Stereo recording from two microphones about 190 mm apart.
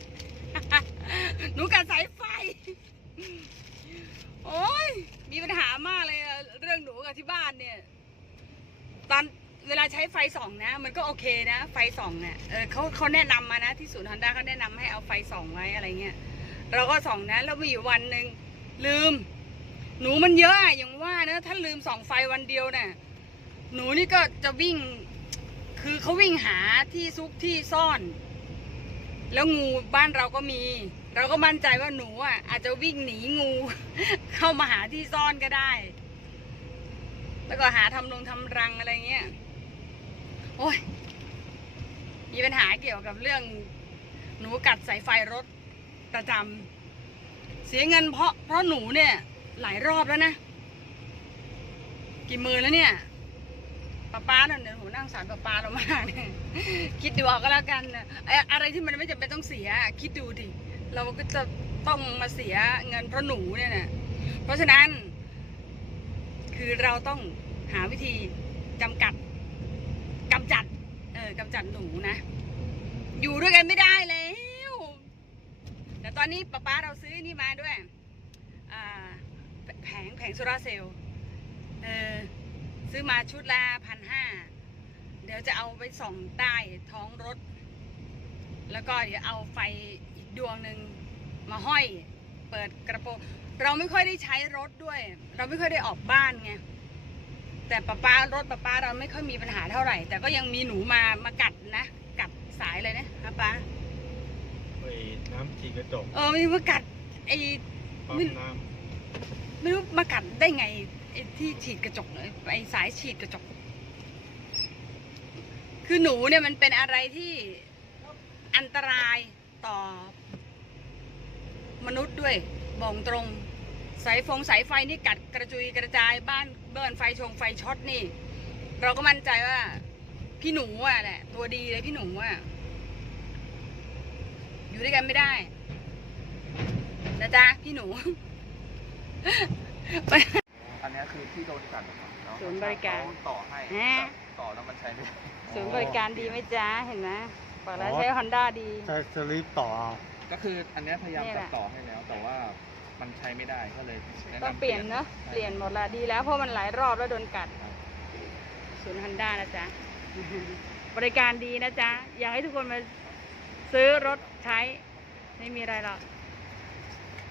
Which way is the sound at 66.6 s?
5° right (ahead or behind).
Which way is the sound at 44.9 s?
5° right (ahead or behind).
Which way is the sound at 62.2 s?
5° right (ahead or behind).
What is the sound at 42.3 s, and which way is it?
Speech, 5° right (ahead or behind).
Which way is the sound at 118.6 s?
Centre (ahead or behind).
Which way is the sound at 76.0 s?
5° right (ahead or behind).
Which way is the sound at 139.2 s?
5° right (ahead or behind).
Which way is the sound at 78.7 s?
5° right (ahead or behind).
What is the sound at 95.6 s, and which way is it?
Speech, 5° right (ahead or behind).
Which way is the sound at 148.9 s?
20° left (ahead or behind).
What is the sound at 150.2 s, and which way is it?
Speech, 50° right (ahead or behind).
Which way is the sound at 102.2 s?
5° right (ahead or behind).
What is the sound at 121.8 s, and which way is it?
Vehicle, centre (ahead or behind).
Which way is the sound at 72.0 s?
5° right (ahead or behind).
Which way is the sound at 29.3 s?
10° right (ahead or behind).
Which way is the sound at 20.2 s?
10° right (ahead or behind).